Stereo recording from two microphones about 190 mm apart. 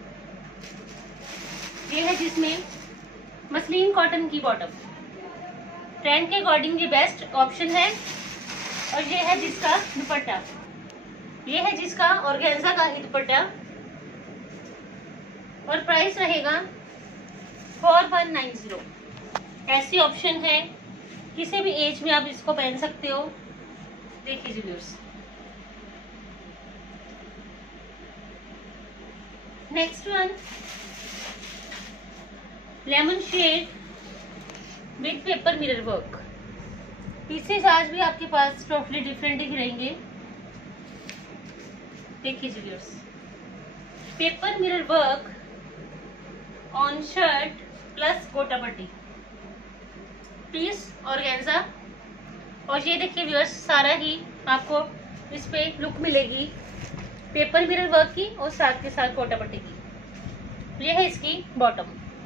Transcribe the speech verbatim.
ये है जिसमें मसलिन कॉटन की बॉटम, ट्रेंड के अकॉर्डिंग ये बेस्ट ऑप्शन है। और ये है जिसका दुपट्टा, ये है जिसका ऑर्गेन्जा का ही दुपट्टा, और प्राइस रहेगा फोर वन नाइन जीरो। ऐसी ऑप्शन है, किसी भी एज में आप इसको पहन सकते हो। देखिए जी viewers, next one lemon shade with paper mirror work. Pieces आज भी आपके पास टोटली डिफरेंट ही रहेंगे। देखिए जी viewers, paper mirror work on shirt plus गोटा पट्टी, पीस ऑर्गेन्जा। और ये देखिए व्यूअर्स, सारा ही आपको इस पे लुक मिलेगी पेपर मिरर वर्क की और साथ के साथ गोटा पट्टी की। ये है इसकी बॉटम।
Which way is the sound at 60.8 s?
15° left (ahead or behind).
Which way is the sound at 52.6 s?
5° right (ahead or behind).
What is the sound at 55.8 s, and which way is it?
A woman's voice, 15° right (ahead or behind).